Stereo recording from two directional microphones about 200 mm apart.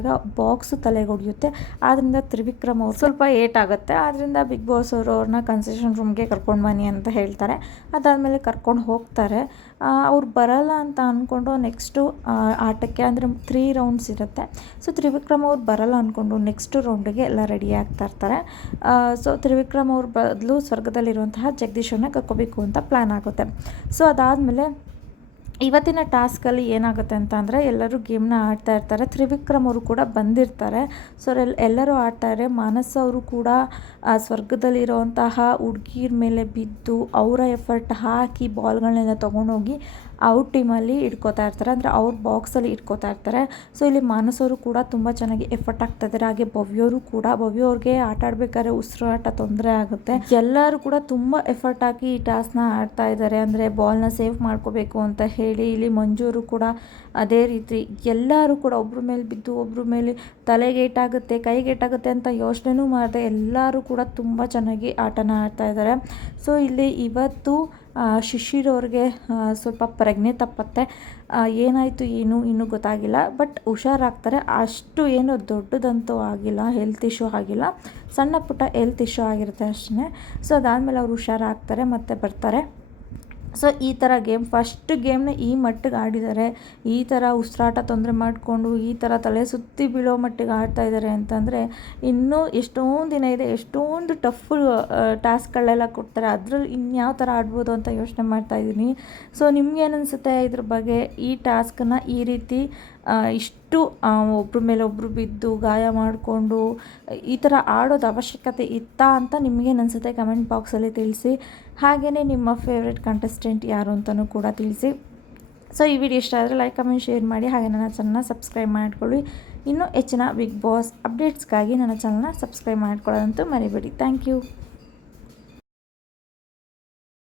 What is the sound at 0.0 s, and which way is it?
A woman's voice, 25° left (ahead or behind).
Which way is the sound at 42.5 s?
25° left (ahead or behind).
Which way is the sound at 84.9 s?
20° left (ahead or behind).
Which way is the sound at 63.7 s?
20° left (ahead or behind).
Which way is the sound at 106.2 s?
20° left (ahead or behind).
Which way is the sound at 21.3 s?
30° left (ahead or behind).